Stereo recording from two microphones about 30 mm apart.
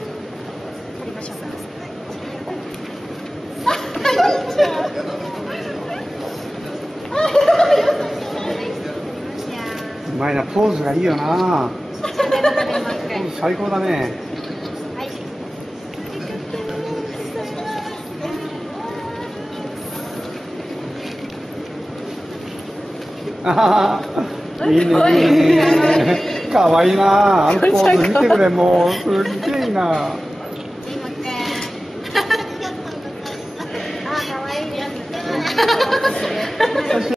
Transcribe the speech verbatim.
取りましょう。うまいな、ポーズがいいよな。ポーズ最高だね。はい。ああ、いいね、いいね。かわいいな。あのポーズ見てくれ、もうすっげえいいな。あ、かわいいです。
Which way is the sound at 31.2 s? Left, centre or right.
Centre.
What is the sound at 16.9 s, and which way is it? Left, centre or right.
Chatter, centre.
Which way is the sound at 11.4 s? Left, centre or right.
Centre.